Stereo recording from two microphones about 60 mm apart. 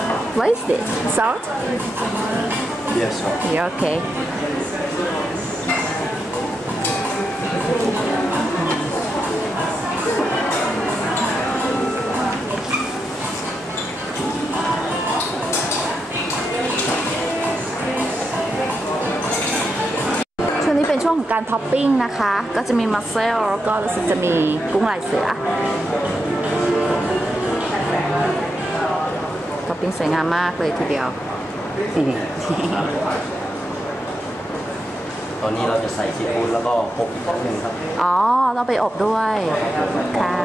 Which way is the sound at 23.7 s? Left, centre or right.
Right.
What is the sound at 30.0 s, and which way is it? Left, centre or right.
A woman's voice, centre.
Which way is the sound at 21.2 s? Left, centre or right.
Right.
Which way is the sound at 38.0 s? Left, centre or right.
Centre.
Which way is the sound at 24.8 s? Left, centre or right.
Centre.